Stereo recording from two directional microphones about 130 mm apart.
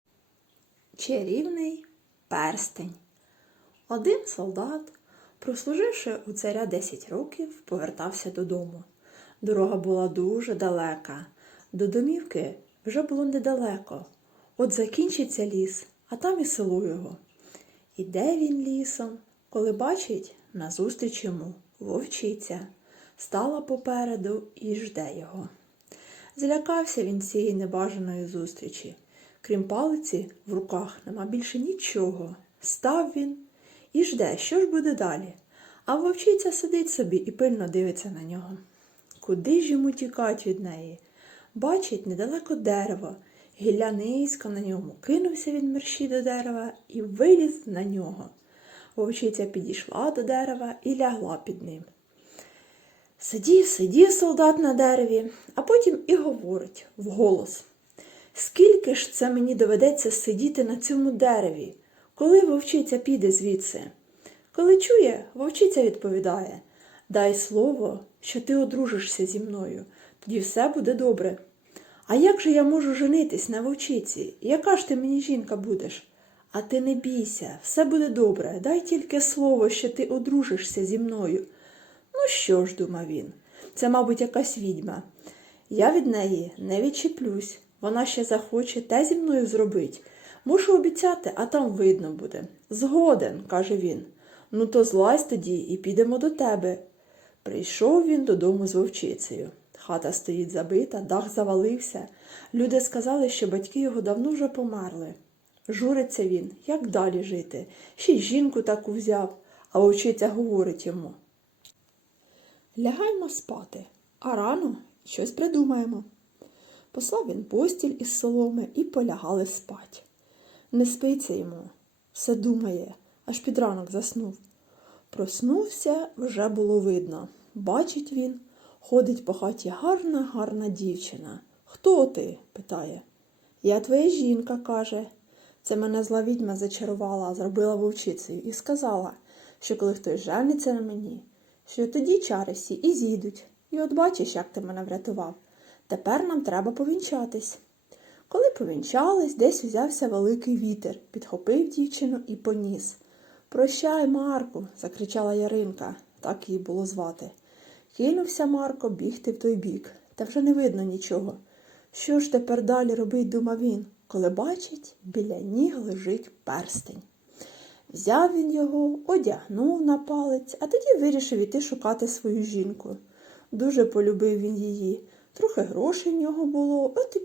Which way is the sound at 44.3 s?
20° right (ahead or behind).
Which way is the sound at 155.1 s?
30° right (ahead or behind).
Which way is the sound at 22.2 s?
20° right (ahead or behind).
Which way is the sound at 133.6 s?
35° right (ahead or behind).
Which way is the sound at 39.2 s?
15° right (ahead or behind).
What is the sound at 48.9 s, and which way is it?
Speech, 15° right (ahead or behind).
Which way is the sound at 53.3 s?
20° right (ahead or behind).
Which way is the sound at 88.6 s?
20° right (ahead or behind).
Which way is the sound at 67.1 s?
15° right (ahead or behind).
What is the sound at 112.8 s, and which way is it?
A woman's voice, 45° right (ahead or behind).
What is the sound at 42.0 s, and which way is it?
Speech, 20° right (ahead or behind).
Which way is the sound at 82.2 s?
15° right (ahead or behind).